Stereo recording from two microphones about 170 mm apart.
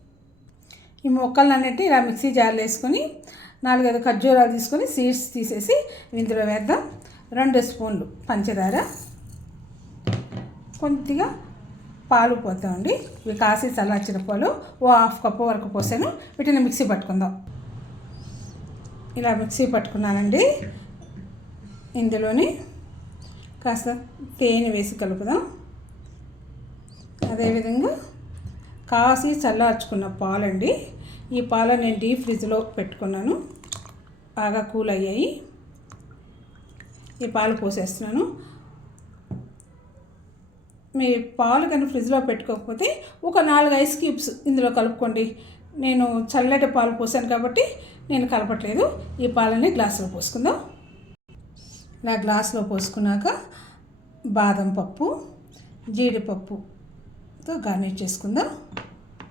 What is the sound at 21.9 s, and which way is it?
A woman's voice, 25° left (ahead or behind).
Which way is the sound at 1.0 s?
15° left (ahead or behind).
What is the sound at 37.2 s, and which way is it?
A woman's voice, 30° left (ahead or behind).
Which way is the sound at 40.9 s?
25° left (ahead or behind).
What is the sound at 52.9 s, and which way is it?
A woman's voice, 25° left (ahead or behind).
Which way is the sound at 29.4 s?
25° left (ahead or behind).